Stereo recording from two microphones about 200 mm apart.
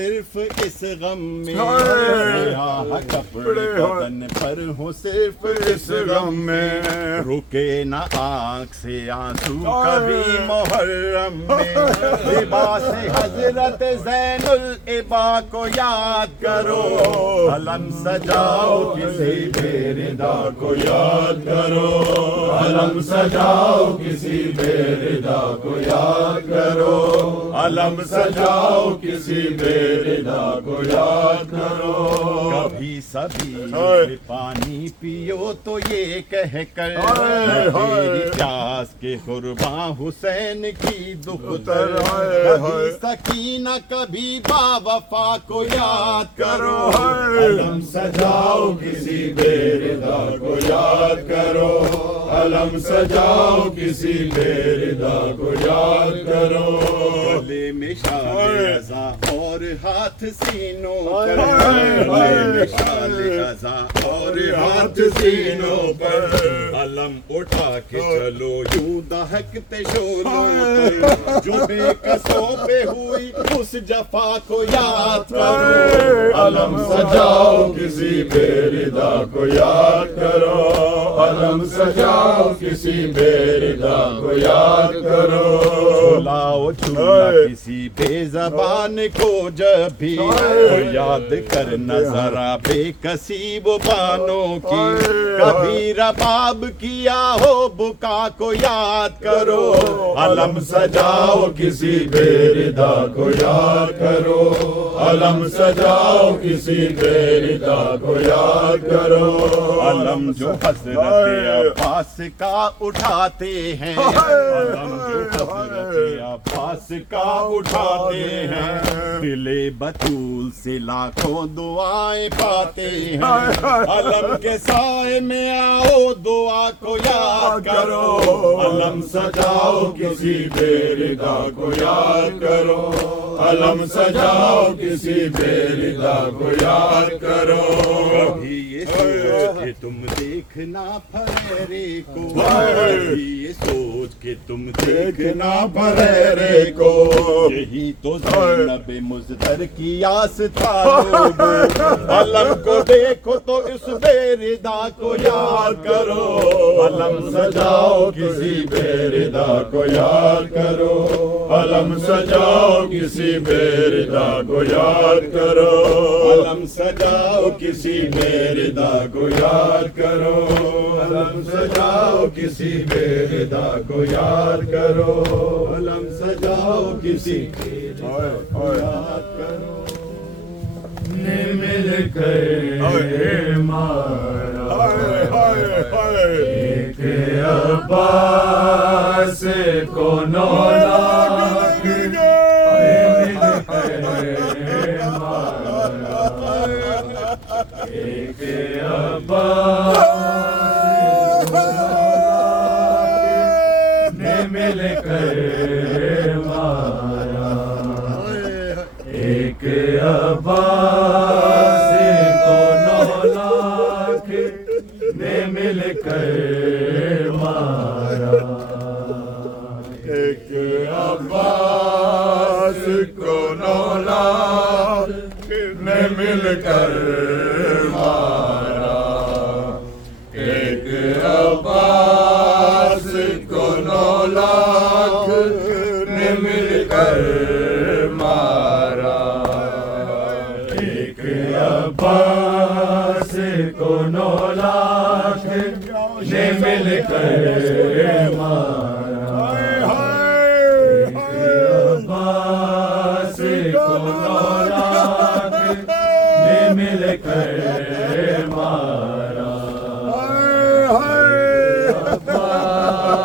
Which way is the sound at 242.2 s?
Centre (ahead or behind).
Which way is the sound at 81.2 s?
15° right (ahead or behind).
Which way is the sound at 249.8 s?
40° right (ahead or behind).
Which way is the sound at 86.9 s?
15° right (ahead or behind).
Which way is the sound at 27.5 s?
5° left (ahead or behind).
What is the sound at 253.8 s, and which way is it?
Chant, 30° right (ahead or behind).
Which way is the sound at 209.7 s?
10° right (ahead or behind).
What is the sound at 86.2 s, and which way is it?
Mantra, 5° left (ahead or behind).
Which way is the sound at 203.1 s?
35° right (ahead or behind).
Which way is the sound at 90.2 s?
30° right (ahead or behind).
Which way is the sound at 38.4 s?
5° right (ahead or behind).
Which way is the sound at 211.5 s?
40° right (ahead or behind).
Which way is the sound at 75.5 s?
10° left (ahead or behind).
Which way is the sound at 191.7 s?
40° right (ahead or behind).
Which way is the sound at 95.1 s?
20° right (ahead or behind).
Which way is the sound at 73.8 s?
35° left (ahead or behind).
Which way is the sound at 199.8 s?
25° right (ahead or behind).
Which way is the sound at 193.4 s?
20° right (ahead or behind).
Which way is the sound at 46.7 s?
10° left (ahead or behind).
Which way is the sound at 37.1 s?
30° right (ahead or behind).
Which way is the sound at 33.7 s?
25° right (ahead or behind).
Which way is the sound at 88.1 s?
Centre (ahead or behind).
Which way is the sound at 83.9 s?
25° right (ahead or behind).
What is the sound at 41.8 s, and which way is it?
Speech, centre (ahead or behind).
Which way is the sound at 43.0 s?
25° left (ahead or behind).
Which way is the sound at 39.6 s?
5° left (ahead or behind).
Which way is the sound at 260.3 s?
25° right (ahead or behind).